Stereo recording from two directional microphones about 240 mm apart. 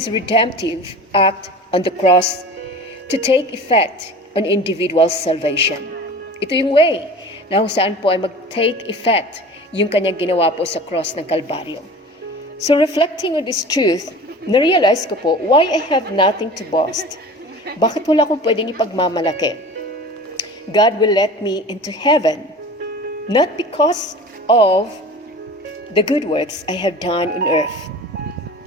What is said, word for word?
His redemptive act on the cross to take effect on individual salvation. Ito yung way na kung saan po ay mag-take effect yung kanyang ginawa po sa cross ng Kalbaryo. So reflecting on this truth, na-realize ko po, why I have nothing to boast? Bakit wala akong pwedeng ipagmamalaki? God will let me into heaven, not because of the good works I have done on earth,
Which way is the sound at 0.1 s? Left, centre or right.
Left.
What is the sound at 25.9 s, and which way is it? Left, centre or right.
Speech, left.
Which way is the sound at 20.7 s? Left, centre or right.
Centre.